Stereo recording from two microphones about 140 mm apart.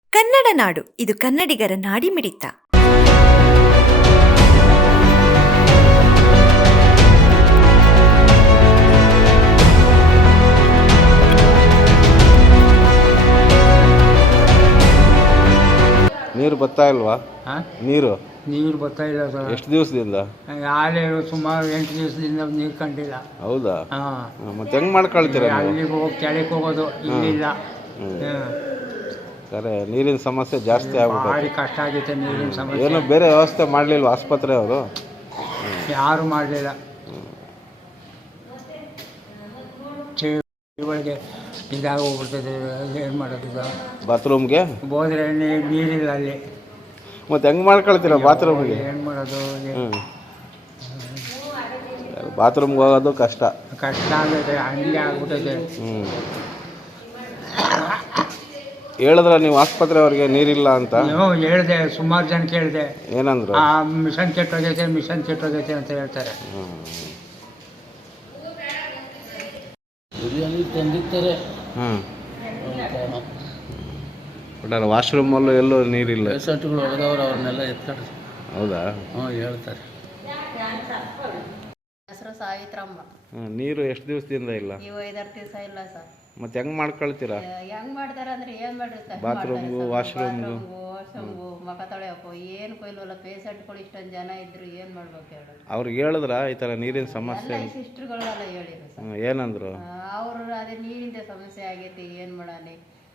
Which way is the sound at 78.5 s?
10° left (ahead or behind).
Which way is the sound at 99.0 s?
10° left (ahead or behind).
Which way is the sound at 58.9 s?
10° left (ahead or behind).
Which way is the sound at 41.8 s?
Centre (ahead or behind).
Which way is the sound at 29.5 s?
10° left (ahead or behind).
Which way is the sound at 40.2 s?
Centre (ahead or behind).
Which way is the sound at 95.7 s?
10° left (ahead or behind).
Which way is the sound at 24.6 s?
10° left (ahead or behind).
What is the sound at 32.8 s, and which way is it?
A man's voice, 15° left (ahead or behind).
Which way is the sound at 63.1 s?
10° left (ahead or behind).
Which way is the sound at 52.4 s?
10° left (ahead or behind).